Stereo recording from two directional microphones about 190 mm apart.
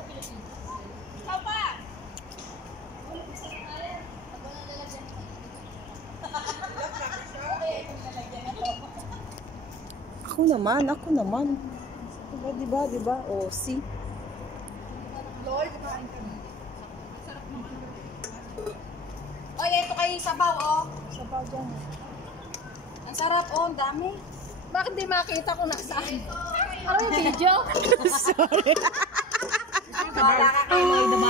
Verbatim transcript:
Ako naman, ako naman. Diba, diba, diba? O, oh, see? Lord, kumain kami. Sarap naman. Oy, ito kayo sabaw, oh. Sabaw dyan. Ang sarap, oh. Ang dami. Bakit di makita ko nasaan? Ano yung video? Sorry. Wala ka kayo.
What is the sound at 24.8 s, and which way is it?
A woman's voice, 10° left (ahead or behind).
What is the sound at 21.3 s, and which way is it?
A woman's voice, 25° right (ahead or behind).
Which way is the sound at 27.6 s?
55° right (ahead or behind).